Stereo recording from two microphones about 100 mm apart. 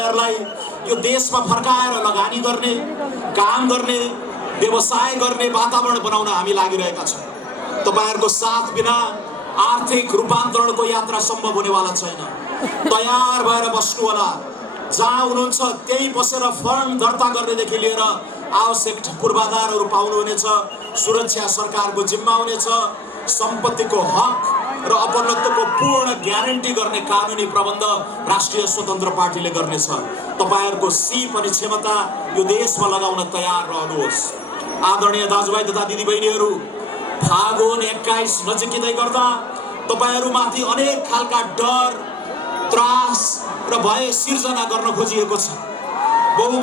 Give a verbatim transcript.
यो देशमा फर्काएर लगानी गर्ने, काम गर्ने, व्यवसाय गर्ने वातावरण बनाउन हामी लागिरहेका छौं। तपाईहरुको साथ बिना आर्थिक रूपान्तरणको यात्रा सम्भव हुनेवाला छैन। तयार भएर बस्नु होला। जहाँ हुनुहुन्छ त्यही बसेर फर्म दर्ता गर्नेदेखि लिएर आवश्यक पूर्वाधारहरू पाउनु हुनेछ। सुरक्षा सरकारको जिम्मा हुनेछ। सम्पत्तिको हक र अपनत्वको पूर्ण ग्यारेन्टी गर्ने कानुनी प्रबन्ध राष्ट्रिय स्वतन्त्र पार्टीले गर्नेछ। तपाईहरुको सिप अनि क्षमता यो देशमा लगाउन तयार रहनुहोस्। आदरणीय दाजुभाइ तथा दिदीबहिनीहरू, फागुन एक्काइस नजिकै गर्दा तपाईहरुमाथि अनेक खालका डर, त्रास र भय सिर्जना गर्न खोजिएको छ।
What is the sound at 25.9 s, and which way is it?
A man's voice, 70° left (ahead or behind).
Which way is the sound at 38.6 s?
70° left (ahead or behind).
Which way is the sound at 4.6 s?
70° left (ahead or behind).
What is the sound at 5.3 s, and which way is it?
A man's voice, 20° left (ahead or behind).